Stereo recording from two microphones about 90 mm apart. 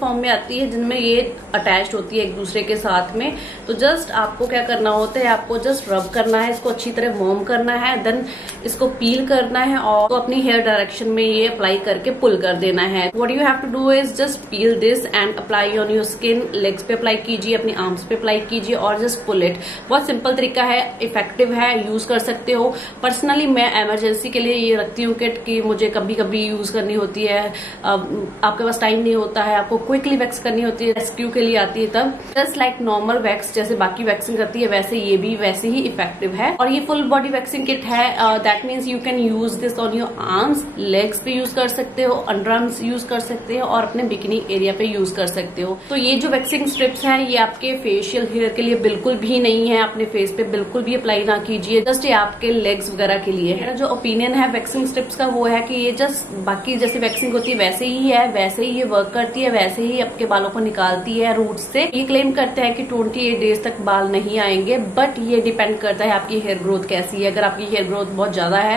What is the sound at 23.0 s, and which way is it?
A woman's voice, 15° right (ahead or behind).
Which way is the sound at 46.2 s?
20° right (ahead or behind).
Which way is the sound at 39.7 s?
15° right (ahead or behind).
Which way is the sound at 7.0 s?
15° right (ahead or behind).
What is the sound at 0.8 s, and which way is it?
A woman's voice, 15° right (ahead or behind).